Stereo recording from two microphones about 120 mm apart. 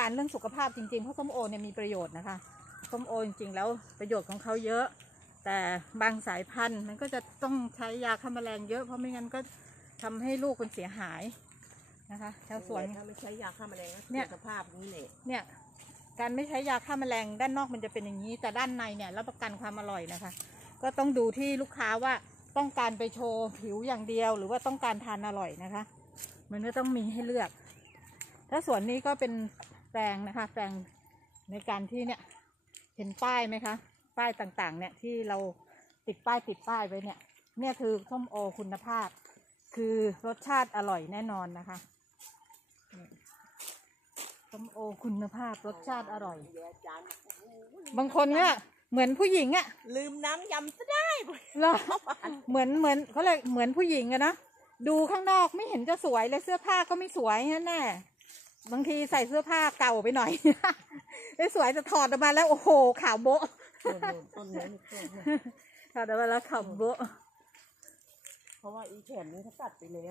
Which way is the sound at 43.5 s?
60° right (ahead or behind).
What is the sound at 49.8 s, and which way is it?
Speech, 15° right (ahead or behind).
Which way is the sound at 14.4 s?
15° left (ahead or behind).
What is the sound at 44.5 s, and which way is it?
Speech, 10° left (ahead or behind).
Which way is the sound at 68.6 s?
25° right (ahead or behind).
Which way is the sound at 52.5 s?
20° left (ahead or behind).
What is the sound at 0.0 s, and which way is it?
A woman's voice, 20° left (ahead or behind).